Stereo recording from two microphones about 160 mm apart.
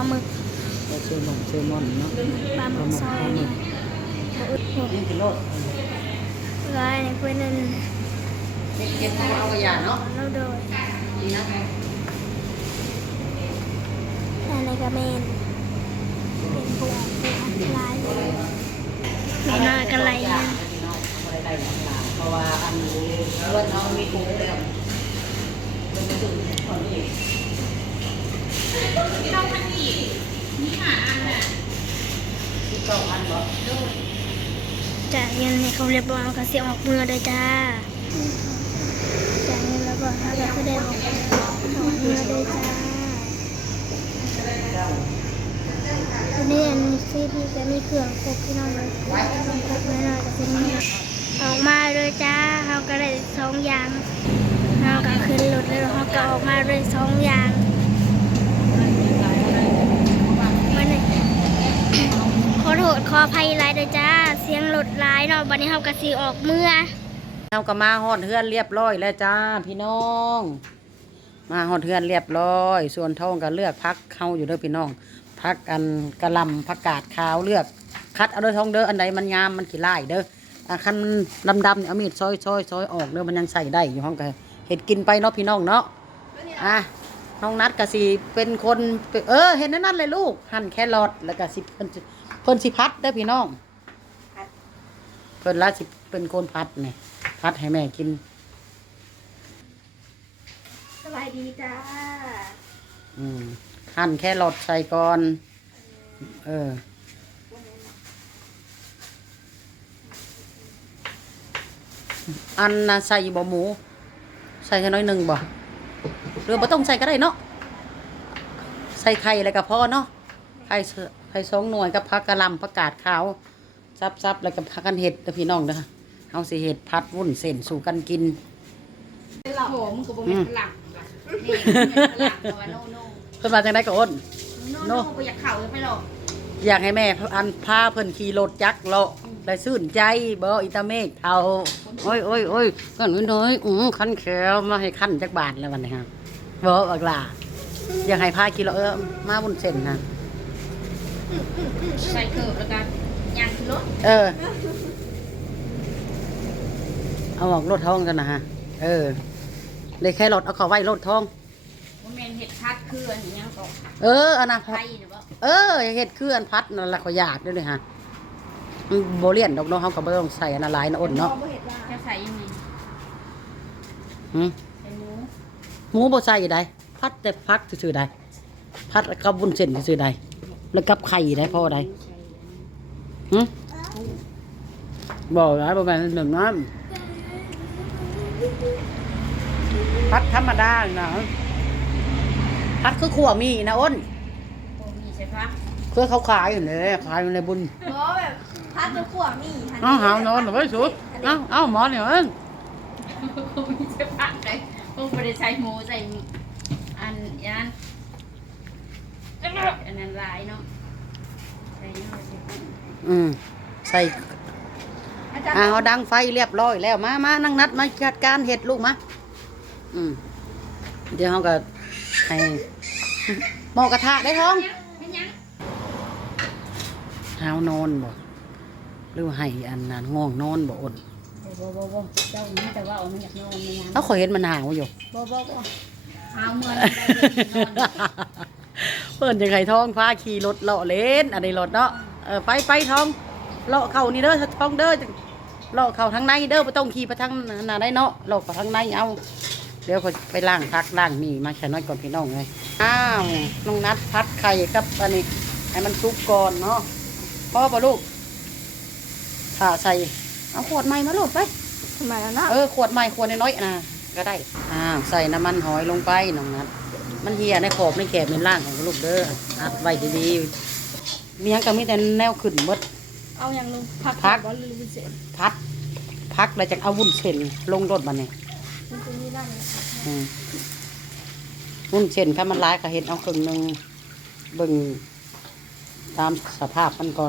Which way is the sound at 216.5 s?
5° right (ahead or behind).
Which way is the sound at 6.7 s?
Centre (ahead or behind).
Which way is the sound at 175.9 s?
35° left (ahead or behind).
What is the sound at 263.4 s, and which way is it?
Speech, centre (ahead or behind).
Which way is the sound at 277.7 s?
5° left (ahead or behind).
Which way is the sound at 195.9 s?
20° left (ahead or behind).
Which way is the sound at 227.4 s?
Centre (ahead or behind).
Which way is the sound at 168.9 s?
30° left (ahead or behind).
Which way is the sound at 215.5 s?
10° left (ahead or behind).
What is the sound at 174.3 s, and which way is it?
A woman's voice, 35° left (ahead or behind).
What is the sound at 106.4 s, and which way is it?
Speech, 5° left (ahead or behind).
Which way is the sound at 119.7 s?
15° left (ahead or behind).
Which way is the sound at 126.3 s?
15° left (ahead or behind).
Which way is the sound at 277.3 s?
10° right (ahead or behind).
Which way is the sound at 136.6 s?
5° left (ahead or behind).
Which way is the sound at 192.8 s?
15° left (ahead or behind).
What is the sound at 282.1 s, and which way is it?
Speech, 20° left (ahead or behind).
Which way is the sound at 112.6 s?
10° left (ahead or behind).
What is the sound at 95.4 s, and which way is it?
A woman's voice, 5° left (ahead or behind).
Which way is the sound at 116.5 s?
10° left (ahead or behind).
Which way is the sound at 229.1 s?
Centre (ahead or behind).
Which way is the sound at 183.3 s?
35° left (ahead or behind).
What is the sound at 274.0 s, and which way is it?
Speech, 35° right (ahead or behind).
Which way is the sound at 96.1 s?
10° left (ahead or behind).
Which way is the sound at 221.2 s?
10° left (ahead or behind).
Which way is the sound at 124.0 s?
30° left (ahead or behind).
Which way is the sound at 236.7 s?
5° left (ahead or behind).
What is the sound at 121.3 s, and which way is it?
A woman's voice, 25° left (ahead or behind).